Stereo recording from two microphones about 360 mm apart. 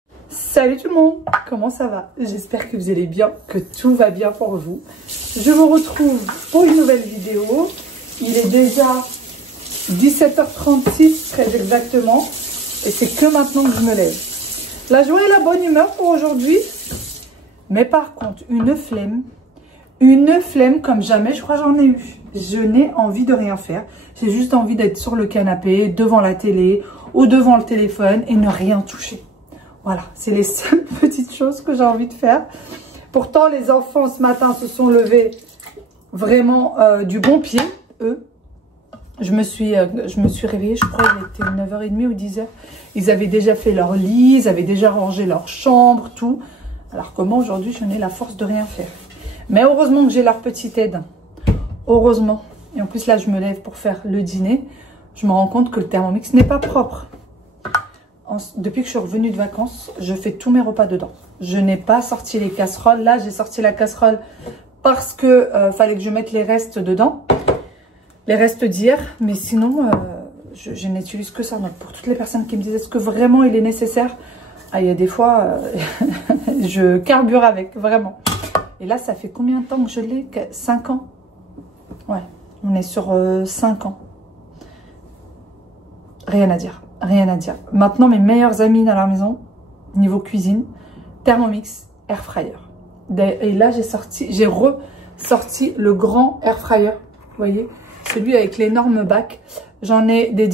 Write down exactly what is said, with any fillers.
Salut tout le monde, comment ça va? J'espère que vous allez bien, que tout va bien pour vous. Je vous retrouve pour une nouvelle vidéo. Il est déjà dix-sept heures trente-six très exactement et c'est que maintenant que je me lève. La joie et la bonne humeur pour aujourd'hui, mais par contre une flemme, une flemme comme jamais je crois j'en ai eu. Je n'ai envie de rien faire, j'ai juste envie d'être sur le canapé, devant la télé ou devant le téléphone et ne rien toucher. Voilà, c'est les seules petites choses que j'ai envie de faire. Pourtant, les enfants ce matin se sont levés vraiment euh, du bon pied, eux. Je me suis, euh, je me suis réveillée, je crois qu'il était neuf heures trente ou dix heures. Ils avaient déjà fait leur lit, ils avaient déjà rangé leur chambre, tout. Alors comment aujourd'hui, je n'ai la force de rien faire. Mais heureusement que j'ai leur petite aide. Heureusement. Et en plus, là, je me lève pour faire le dîner. Je me rends compte que le Thermomix n'est pas propre. Depuis que je suis revenue de vacances, je fais tous mes repas dedans. Je n'ai pas sorti les casseroles. Là, j'ai sorti la casserole parce que euh, fallait que je mette les restes dedans. Les restes d'hier. Mais sinon, euh, je, je n'utilise que ça. Donc, pour toutes les personnes qui me disent, est-ce que vraiment il est nécessaire? Ah, il y a des fois, euh, je carbure avec, vraiment. Et là, ça fait combien de temps que je l'ai? cinq ans. Ouais, on est sur euh, cinq ans. Rien à dire. Rien à dire. Maintenant, mes meilleurs amis dans la maison, niveau cuisine, Thermomix, Air Fryer. Et là, j'ai sorti, j'ai ressorti le grand Air Fryer. Vous voyez, celui avec l'énorme bac. J'en ai des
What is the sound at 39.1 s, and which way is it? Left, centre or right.
Speech, centre.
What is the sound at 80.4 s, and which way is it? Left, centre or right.
A woman's voice, centre.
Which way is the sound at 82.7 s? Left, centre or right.
Centre.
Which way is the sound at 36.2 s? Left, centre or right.
Centre.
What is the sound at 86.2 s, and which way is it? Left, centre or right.
A woman's voice, centre.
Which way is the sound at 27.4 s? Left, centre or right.
Centre.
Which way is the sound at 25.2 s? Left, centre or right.
Centre.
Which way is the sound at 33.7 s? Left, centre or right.
Right.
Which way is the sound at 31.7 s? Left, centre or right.
Centre.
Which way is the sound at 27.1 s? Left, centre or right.
Centre.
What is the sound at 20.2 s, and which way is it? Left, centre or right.
A woman's voice, centre.